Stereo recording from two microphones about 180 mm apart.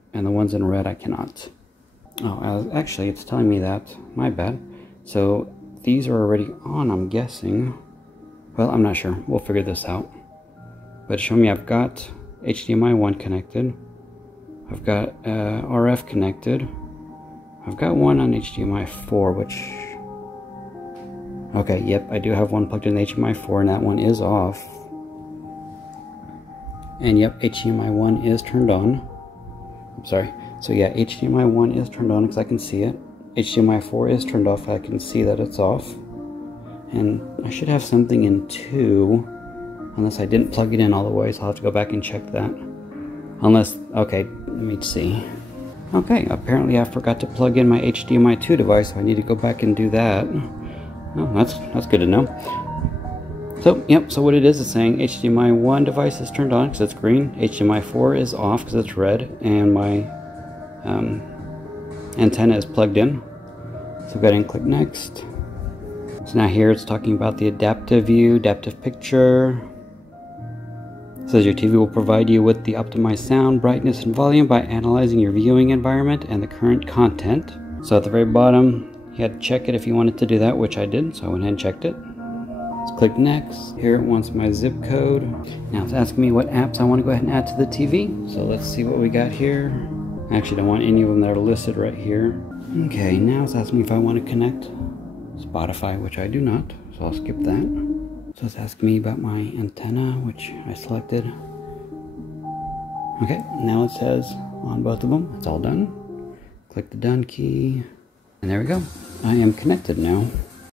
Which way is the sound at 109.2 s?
30° left (ahead or behind).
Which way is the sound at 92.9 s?
50° left (ahead or behind).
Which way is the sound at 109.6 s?
20° left (ahead or behind).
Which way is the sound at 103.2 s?
35° left (ahead or behind).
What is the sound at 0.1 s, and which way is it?
Speech, 5° left (ahead or behind).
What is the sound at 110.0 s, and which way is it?
Speech, 30° left (ahead or behind).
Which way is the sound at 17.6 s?
5° left (ahead or behind).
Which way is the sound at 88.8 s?
50° left (ahead or behind).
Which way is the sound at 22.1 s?
10° left (ahead or behind).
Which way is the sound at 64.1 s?
15° left (ahead or behind).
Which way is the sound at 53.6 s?
Centre (ahead or behind).